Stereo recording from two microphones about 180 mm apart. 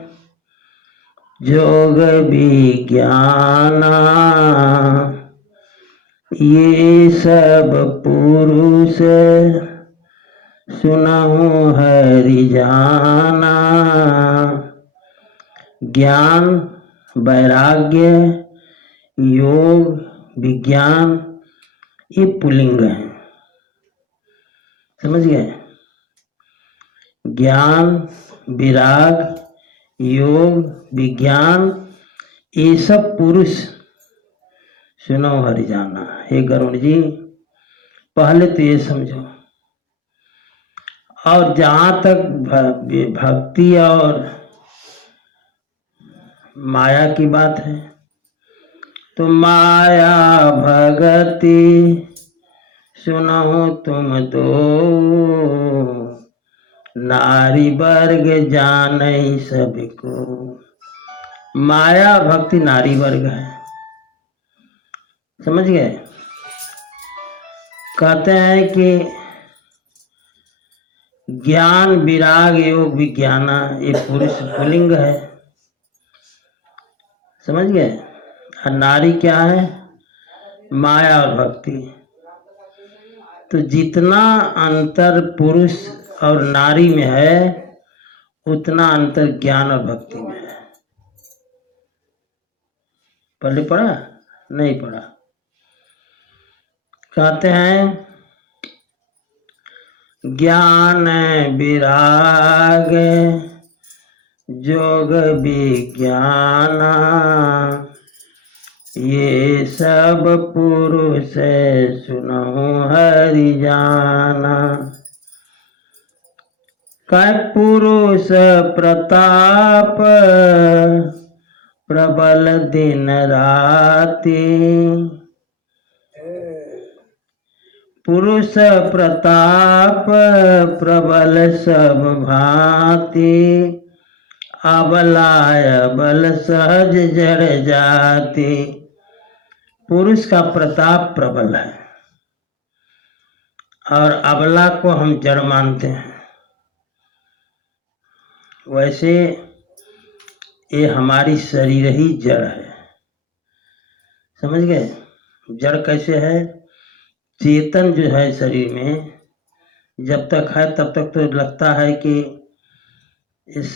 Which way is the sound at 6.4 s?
50° left (ahead or behind).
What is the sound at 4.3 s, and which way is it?
Humming, 45° left (ahead or behind).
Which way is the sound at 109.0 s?
50° left (ahead or behind).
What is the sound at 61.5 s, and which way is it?
Mantra, 45° left (ahead or behind).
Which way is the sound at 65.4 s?
50° left (ahead or behind).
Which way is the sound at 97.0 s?
50° left (ahead or behind).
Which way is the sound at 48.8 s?
55° left (ahead or behind).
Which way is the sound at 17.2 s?
45° left (ahead or behind).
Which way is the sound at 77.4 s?
55° left (ahead or behind).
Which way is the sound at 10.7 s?
50° left (ahead or behind).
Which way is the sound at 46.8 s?
50° left (ahead or behind).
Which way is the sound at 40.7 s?
45° left (ahead or behind).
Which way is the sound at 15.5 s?
45° left (ahead or behind).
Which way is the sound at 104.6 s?
50° left (ahead or behind).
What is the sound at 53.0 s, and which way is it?
Mantra, 50° left (ahead or behind).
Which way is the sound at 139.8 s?
45° left (ahead or behind).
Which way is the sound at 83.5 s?
50° left (ahead or behind).